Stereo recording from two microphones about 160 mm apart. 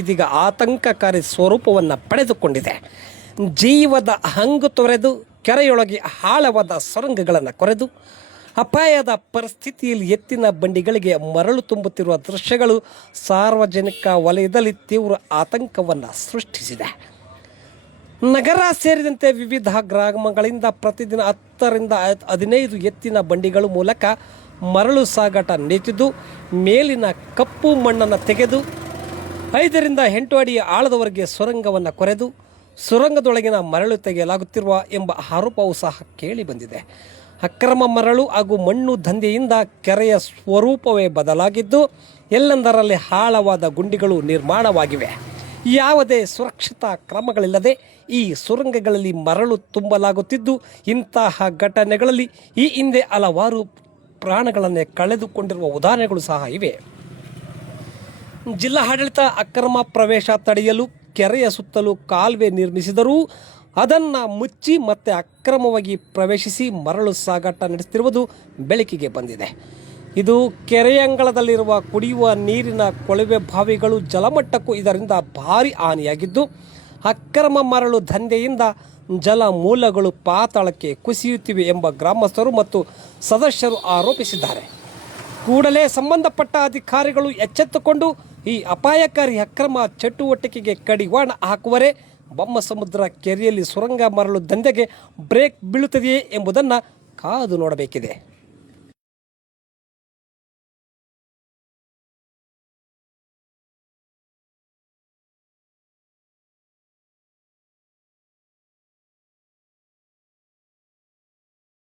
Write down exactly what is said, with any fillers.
ಇದೀಗ ಆತಂಕಕಾರಿ ಸ್ವರೂಪವನ್ನು ಪಡೆದುಕೊಂಡಿದೆ. ಜೀವದ ಹಂಗು ತೊರೆದು ಕೆರೆಯೊಳಗೆ ಆಳವಾದ ಸೊರಂಗಗಳನ್ನು ಕೊರೆದು ಅಪಾಯದ ಪರಿಸ್ಥಿತಿಯಲ್ಲಿ ಎತ್ತಿನ ಬಂಡಿಗಳಿಗೆ ಮರಳು ತುಂಬುತ್ತಿರುವ ದೃಶ್ಯಗಳು ಸಾರ್ವಜನಿಕ ವಲಯದಲ್ಲಿ ತೀವ್ರ ಆತಂಕವನ್ನು ಸೃಷ್ಟಿಸಿದೆ. ನಗರ ಸೇರಿದಂತೆ ವಿವಿಧ ಗ್ರಾಮಗಳಿಂದ ಪ್ರತಿದಿನ ಹತ್ತರಿಂದ ಹದಿನೈದು ಎತ್ತಿನ ಬಂಡಿಗಳ ಮೂಲಕ ಮರಳು ಸಾಗಾಟ ನಡೆಯುತ್ತಿದ್ದು, ಮೇಲಿನ ಕಪ್ಪು ಮಣ್ಣನ್ನು ತೆಗೆದು ಐದರಿಂದ ಎಂಟು ಅಡಿ ಆಳದವರೆಗೆ ಸೊರಂಗವನ್ನು ಕೊರೆದು ಸುರಂಗದೊಳಗಿನ ಮರಳು ತೆಗೆಯಲಾಗುತ್ತಿರುವ ಎಂಬ ಆರೋಪವೂ ಸಹ ಕೇಳಿಬಂದಿದೆ. ಅಕ್ರಮ ಮರಳು ಹಾಗೂ ಮಣ್ಣು ದಂಧೆಯಿಂದ ಕೆರೆಯ ಸ್ವರೂಪವೇ ಬದಲಾಗಿದ್ದು, ಎಲ್ಲೆಂದರಲ್ಲಿ ಆಳವಾದ ಗುಂಡಿಗಳು ನಿರ್ಮಾಣವಾಗಿವೆ. ಯಾವುದೇ ಸುರಕ್ಷತಾ ಕ್ರಮಗಳಿಲ್ಲದೆ ಈ ಸುರಂಗಗಳಲ್ಲಿ ಮರಳು ತುಂಬಲಾಗುತ್ತಿದ್ದು, ಇಂತಹ ಘಟನೆಗಳಲ್ಲಿ ಈ ಹಿಂದೆ ಹಲವಾರು ಪ್ರಾಣಗಳನ್ನೇ ಕಳೆದುಕೊಂಡಿರುವ ಉದಾಹರಣೆಗಳು ಸಹ ಇವೆ. ಜಿಲ್ಲಾಡಳಿತ ಅಕ್ರಮ ಪ್ರವೇಶ ತಡೆಯಲು ಕೆರೆಯ ಸುತ್ತಲೂ ಕಾಲುವೆ ನಿರ್ಮಿಸಿದರೂ ಅದನ್ನು ಮುಚ್ಚಿ ಮತ್ತೆ ಅಕ್ರಮವಾಗಿ ಪ್ರವೇಶಿಸಿ ಮರಳು ಸಾಗಾಟ ನಡೆಸುತ್ತಿರುವುದು ಬೆಳಕಿಗೆ ಬಂದಿದೆ. ಇದು ಕೆರೆಯಂಗಳದಲ್ಲಿರುವ ಕುಡಿಯುವ ನೀರಿನ ಕೊಳವೆ ಬಾವಿಗಳು ಜಲಮಟ್ಟಕ್ಕೂ ಇದರಿಂದ ಭಾರಿ ಹಾನಿಯಾಗಿದ್ದು, ಅಕ್ರಮ ಮರಳು ದಂಧೆಯಿಂದ ಜಲ ಮೂಲಗಳು ಪಾತಾಳಕ್ಕೆ ಕುಸಿಯುತ್ತಿವೆ ಎಂಬ ಗ್ರಾಮಸ್ಥರು ಮತ್ತು ಸದಸ್ಯರು ಆರೋಪಿಸಿದ್ದಾರೆ. ಕೂಡಲೇ ಸಂಬಂಧಪಟ್ಟ ಅಧಿಕಾರಿಗಳು ಎಚ್ಚೆತ್ತುಕೊಂಡು ಈ ಅಪಾಯಕಾರಿ ಅಕ್ರಮ ಚಟುವಟಿಕೆಗೆ ಕಡಿವಾಣ ಹಾಕುವರೆ ಬೊಮ್ಮಸಮುದ್ರ ಕೆರೆಯಲ್ಲಿ ಸುರಂಗ ಮರಳು ದಂಧೆಗೆ ಬ್ರೇಕ್ ಬೀಳುತ್ತದೆಯೇ ಎಂಬುದನ್ನು ಕಾದು ನೋಡಬೇಕಿದೆ.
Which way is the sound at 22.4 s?
45° right (ahead or behind).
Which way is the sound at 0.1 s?
50° right (ahead or behind).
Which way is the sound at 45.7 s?
45° right (ahead or behind).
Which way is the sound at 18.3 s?
45° right (ahead or behind).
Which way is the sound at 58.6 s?
40° right (ahead or behind).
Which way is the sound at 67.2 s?
35° right (ahead or behind).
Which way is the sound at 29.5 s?
45° right (ahead or behind).